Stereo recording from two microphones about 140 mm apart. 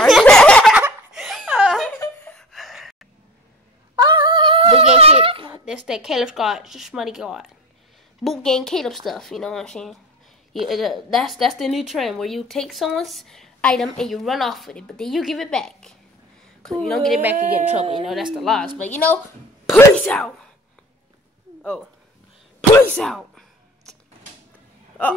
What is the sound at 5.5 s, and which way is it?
A woman's voice, 5° right (ahead or behind).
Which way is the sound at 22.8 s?
5° left (ahead or behind).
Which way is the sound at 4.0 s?
30° right (ahead or behind).